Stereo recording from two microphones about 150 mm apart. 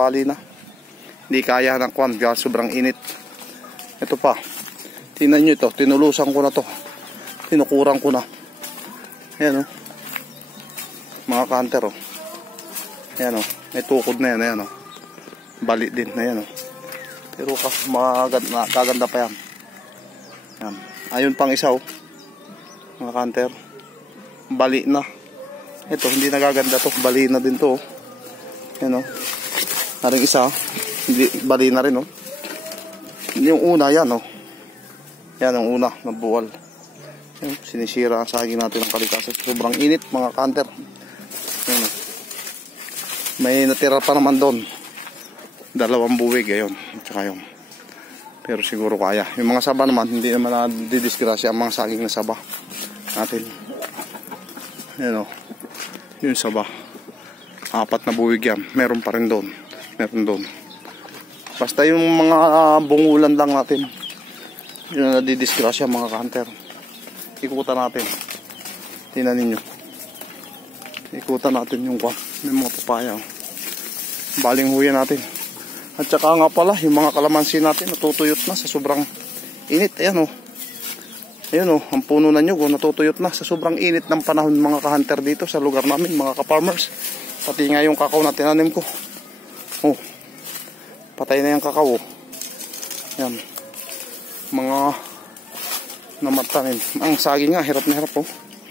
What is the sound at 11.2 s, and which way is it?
Speech, 15° right (ahead or behind).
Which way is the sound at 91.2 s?
Centre (ahead or behind).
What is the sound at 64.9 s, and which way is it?
Speech, 30° right (ahead or behind).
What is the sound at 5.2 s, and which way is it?
Speech, 35° right (ahead or behind).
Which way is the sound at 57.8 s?
5° left (ahead or behind).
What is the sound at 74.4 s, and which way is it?
Speech, 15° right (ahead or behind).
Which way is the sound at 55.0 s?
25° right (ahead or behind).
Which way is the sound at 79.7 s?
20° right (ahead or behind).